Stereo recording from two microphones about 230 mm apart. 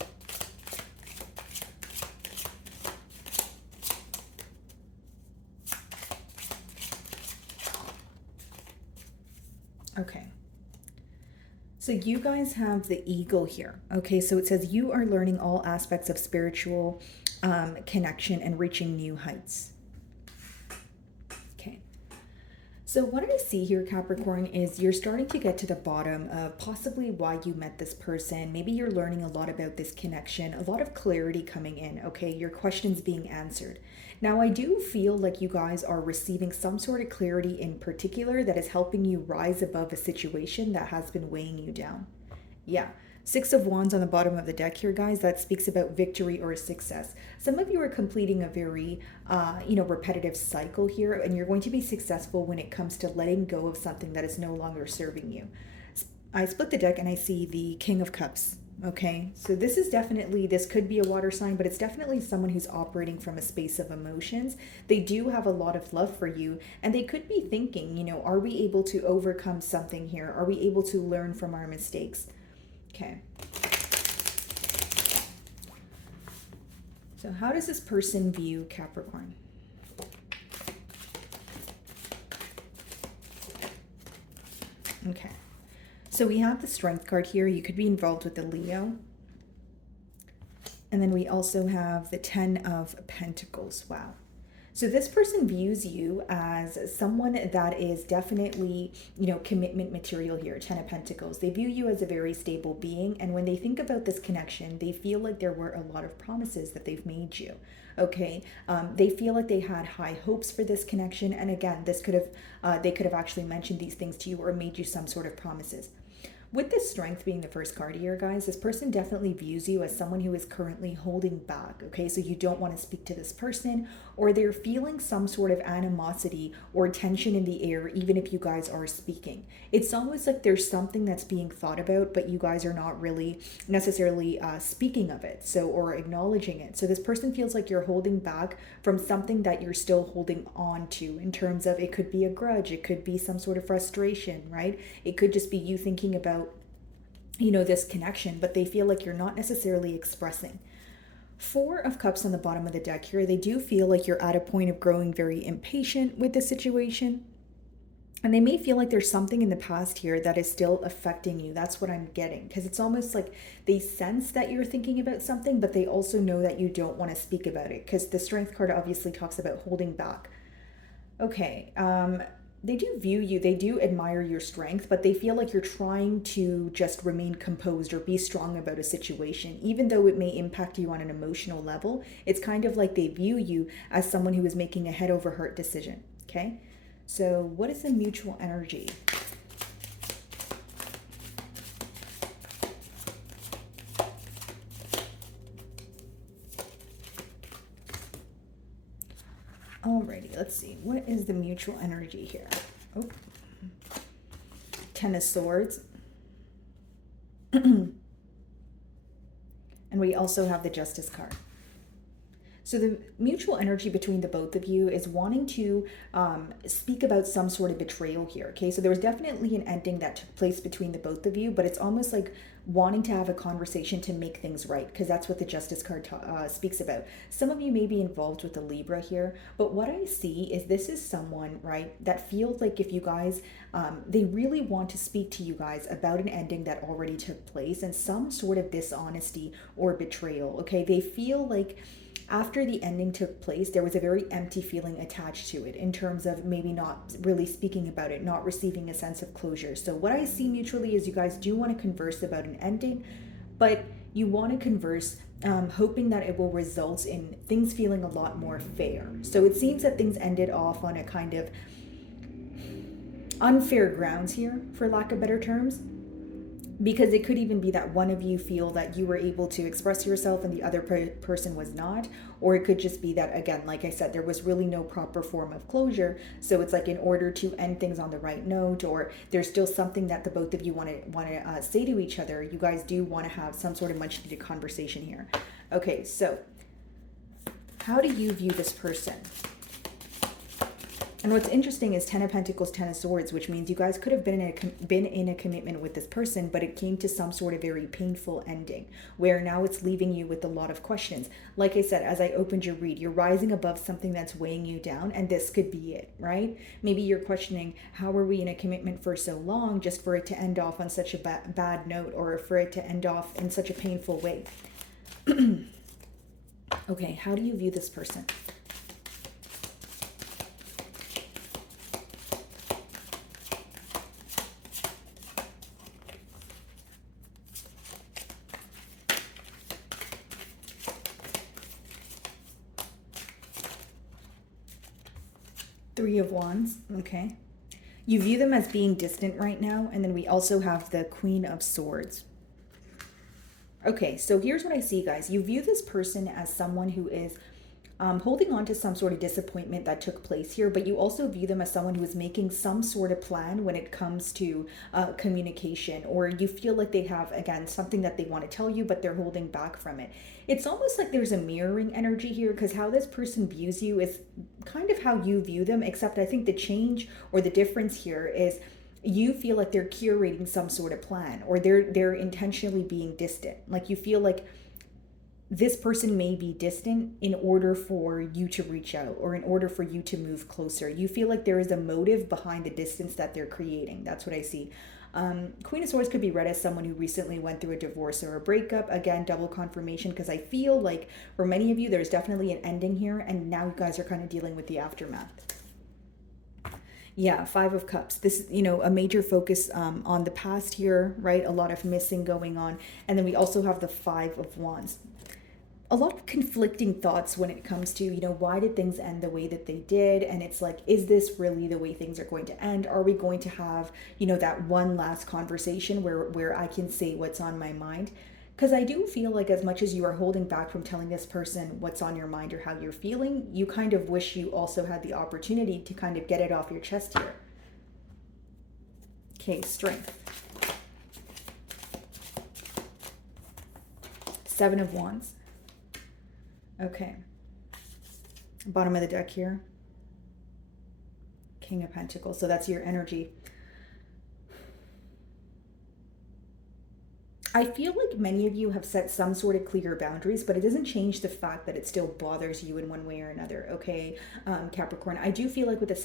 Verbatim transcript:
Okay. So you guys have the eagle here. Okay, so it says you are learning all aspects of spiritual um, connection and reaching new heights. Okay. So what I see here, Capricorn, is you're starting to get to the bottom of possibly why you met this person. Maybe you're learning a lot about this connection, a lot of clarity coming in, okay? Your questions being answered. Now, I do feel like you guys are receiving some sort of clarity in particular that is helping you rise above a situation that has been weighing you down. Yeah. Six of Wands on the bottom of the deck here, guys. That speaks about victory or success. Some of you are completing a very, uh, you know, repetitive cycle here, and you're going to be successful when it comes to letting go of something that is no longer serving you. I split the deck and I see the King of Cups. Okay, so this is definitely, this could be a water sign, but it's definitely someone who's operating from a space of emotions. They do have a lot of love for you, and they could be thinking, you know, are we able to overcome something here? Are we able to learn from our mistakes? Okay. So how does this person view Capricorn? Okay. So we have the Strength card here. You could be involved with the Leo. And then we also have the Ten of Pentacles. Wow. So this person views you as someone that is definitely, you know, commitment material here, Ten of Pentacles. They view you as a very stable being. And when they think about this connection, they feel like there were a lot of promises that they've made you. Okay, um, they feel like they had high hopes for this connection. And again, this could have, uh, they could have actually mentioned these things to you or made you some sort of promises. With this Strength being the first card here, guys, this person definitely views you as someone who is currently holding back, okay? So you don't want to speak to this person, or they're feeling some sort of animosity or tension in the air, even if you guys are speaking. It's almost like there's something that's being thought about, but you guys are not really necessarily uh, speaking of it, so or acknowledging it. So this person feels like you're holding back from something that you're still holding on to, in terms of it could be a grudge, it could be some sort of frustration, right? It could just be you thinking about, you know, this connection, but they feel like you're not necessarily expressing. Four of Cups on the bottom of the deck here. They do feel like you're at a point of growing very impatient with the situation. And they may feel like there's something in the past here that is still affecting you. That's what I'm getting. Because it's almost like they sense that you're thinking about something, but they also know that you don't want to speak about it. Because the Strength card obviously talks about holding back. Okay, um... they do view you, they do admire your strength, but they feel like you're trying to just remain composed or be strong about a situation. Even though it may impact you on an emotional level, it's kind of like they view you as someone who is making a head over heart decision, okay? So what is the mutual energy? Alrighty, let's see. What is the mutual energy here? Oh, Ten of Swords. And we also have the Justice card. So the mutual energy between the both of you is wanting to um, speak about some sort of betrayal here, okay? So there was definitely an ending that took place between the both of you, but it's almost like wanting to have a conversation to make things right, because that's what the Justice card uh, speaks about. Some of you may be involved with the Libra here, but what I see is this is someone, right, that feels like if you guys, um, they really want to speak to you guys about an ending that already took place and some sort of dishonesty or betrayal, okay? They feel like after the ending took place, there was a very empty feeling attached to it in terms of maybe not really speaking about it, not receiving a sense of closure. So what I see mutually is you guys do want to converse about an ending, but you want to converse um, hoping that it will result in things feeling a lot more fair. So it seems that things ended off on a kind of unfair grounds here, for lack of better terms, because it could even be that one of you feel that you were able to express yourself and the other per- person was not, or it could just be that, again, like I said, there was really no proper form of closure. So it's like, in order to end things on the right note, or there's still something that the both of you want to want to uh, say to each other, you guys do want to have some sort of much needed conversation here. Okay, so how do you view this person? And what's interesting is Ten of Pentacles, Ten of Swords, which means you guys could have been in a been in a commitment with this person, but it came to some sort of very painful ending, where now it's leaving you with a lot of questions. Like I said, as I opened your read, you're rising above something that's weighing you down, and this could be it, right? Maybe you're questioning, how were we in a commitment for so long just for it to end off on such a ba- bad note, or for it to end off in such a painful way? Okay, how do you view this person? Three of Wands, okay. You view them as being distant right now, and then we also have the Queen of Swords. Okay, so here's what I see, guys. You view this person as someone who is um, holding on to some sort of disappointment that took place here, but you also view them as someone who is making some sort of plan when it comes to uh, communication, or you feel like they have, again, something that they want to tell you, but they're holding back from it. It's almost like there's a mirroring energy here, because how this person views you is kind of how you view them, except I think the change or the difference here is you feel like they're curating some sort of plan, or they're they're intentionally being distant. Like you feel like this person may be distant in order for you to reach out, or in order for you to move closer. You feel like there is a motive behind the distance that they're creating. That's what I see. Um, Queen of Swords could be read as someone who recently went through a divorce or a breakup. Again, double confirmation, because I feel like for many of you, there's definitely an ending here, and now you guys are kind of dealing with the aftermath. Yeah, Five of Cups. This, you know, a major focus um, on the past here, right? A lot of missing going on. And then we also have the Five of Wands. A lot of conflicting thoughts when it comes to, you know, why did things end the way that they did? And it's like, is this really the way things are going to end? Are we going to have, you know, that one last conversation where, where I can say what's on my mind? Because I do feel like as much as you are holding back from telling this person what's on your mind or how you're feeling, you kind of wish you also had the opportunity to kind of get it off your chest here. Okay, Strength. Seven of Wands. Okay. Bottom of the deck here. King of Pentacles. So that's your energy. I feel like many of you have set some sort of clear boundaries, but it doesn't change the fact that it still bothers you in one way or another, okay, um, Capricorn? I do feel like with the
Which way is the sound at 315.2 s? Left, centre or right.
Left.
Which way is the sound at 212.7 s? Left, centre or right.
Left.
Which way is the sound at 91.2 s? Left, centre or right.
Left.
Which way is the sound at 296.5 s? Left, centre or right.
Left.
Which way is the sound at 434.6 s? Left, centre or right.
Left.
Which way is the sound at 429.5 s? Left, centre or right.
Left.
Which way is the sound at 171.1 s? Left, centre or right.
Left.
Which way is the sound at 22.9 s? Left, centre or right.
Left.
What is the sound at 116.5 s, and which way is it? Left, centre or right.
Speech, left.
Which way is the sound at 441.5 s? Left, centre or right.
Left.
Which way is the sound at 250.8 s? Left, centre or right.
Left.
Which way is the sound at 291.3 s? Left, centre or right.
Left.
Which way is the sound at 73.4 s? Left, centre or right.
Left.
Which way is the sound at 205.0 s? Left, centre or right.
Left.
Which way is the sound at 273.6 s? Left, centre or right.
Left.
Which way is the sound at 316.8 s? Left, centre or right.
Left.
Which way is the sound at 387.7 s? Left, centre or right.
Left.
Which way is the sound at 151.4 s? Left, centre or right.
Left.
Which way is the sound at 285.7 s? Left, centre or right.
Left.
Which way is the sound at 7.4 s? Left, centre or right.
Left.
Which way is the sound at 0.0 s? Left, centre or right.
Left.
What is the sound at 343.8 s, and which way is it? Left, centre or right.
A woman's voice, left.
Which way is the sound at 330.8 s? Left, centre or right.
Left.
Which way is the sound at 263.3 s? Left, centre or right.
Left.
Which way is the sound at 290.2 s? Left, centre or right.
Left.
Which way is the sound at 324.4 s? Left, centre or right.
Left.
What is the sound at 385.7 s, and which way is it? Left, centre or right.
Speech, left.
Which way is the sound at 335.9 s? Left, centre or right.
Left.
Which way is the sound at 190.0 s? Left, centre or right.
Left.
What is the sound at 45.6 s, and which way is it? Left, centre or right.
A woman's voice, left.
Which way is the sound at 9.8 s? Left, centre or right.
Left.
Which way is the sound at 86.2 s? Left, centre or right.
Left.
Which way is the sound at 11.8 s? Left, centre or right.
Left.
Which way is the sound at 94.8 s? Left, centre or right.
Left.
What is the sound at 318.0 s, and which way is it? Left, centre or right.
Finger snapping, left.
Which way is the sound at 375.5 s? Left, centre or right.
Left.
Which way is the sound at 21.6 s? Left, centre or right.
Left.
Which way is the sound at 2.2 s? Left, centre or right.
Left.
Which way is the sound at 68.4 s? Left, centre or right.
Left.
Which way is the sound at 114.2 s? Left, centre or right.
Left.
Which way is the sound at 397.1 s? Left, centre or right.
Left.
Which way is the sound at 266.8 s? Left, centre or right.
Left.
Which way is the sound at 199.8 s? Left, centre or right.
Left.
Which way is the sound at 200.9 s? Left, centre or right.
Left.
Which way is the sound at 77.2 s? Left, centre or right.
Left.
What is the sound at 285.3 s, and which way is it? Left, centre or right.
Speech, left.